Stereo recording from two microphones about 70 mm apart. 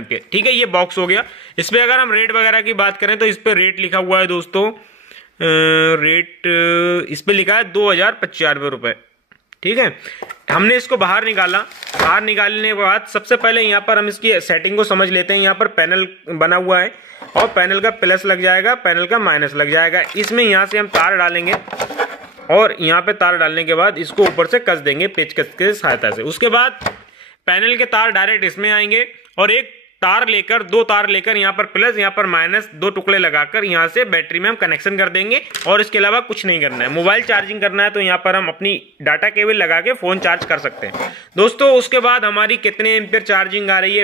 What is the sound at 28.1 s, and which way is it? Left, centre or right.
Speech, left.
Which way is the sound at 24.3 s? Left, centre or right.
Left.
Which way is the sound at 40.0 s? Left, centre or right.
Left.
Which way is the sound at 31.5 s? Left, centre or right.
Left.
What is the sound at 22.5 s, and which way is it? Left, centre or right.
A man's voice, left.